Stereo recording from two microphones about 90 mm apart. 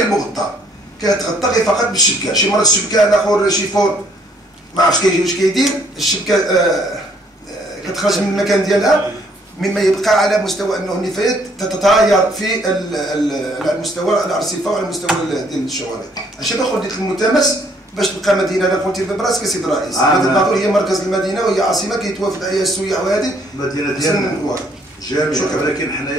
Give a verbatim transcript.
مغطى كتغطى فقط بالشبكه. شي مرات الشبكه الاخر شي فور ما عرفتش كيجي واش كيدير الشبكه آه كتخرج من المكان ديالها، مما يبقى على مستوى انه النفايات تتطاير في على مستوى الارصفه وعلى مستوى ديال الشوارع. عشان باخذ ديك الملتمس باش تبقى مدينه لا قلتي براسك سيد الرئيس. هذا الناظور هي مركز المدينه وهي عاصمه كيتوافد عليها السياح وهذه مدينه ديالنا. جميل. ولكن حنايا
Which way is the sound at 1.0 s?
45° left (ahead or behind).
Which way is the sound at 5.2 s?
Centre (ahead or behind).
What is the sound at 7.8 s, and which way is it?
A man's voice, centre (ahead or behind).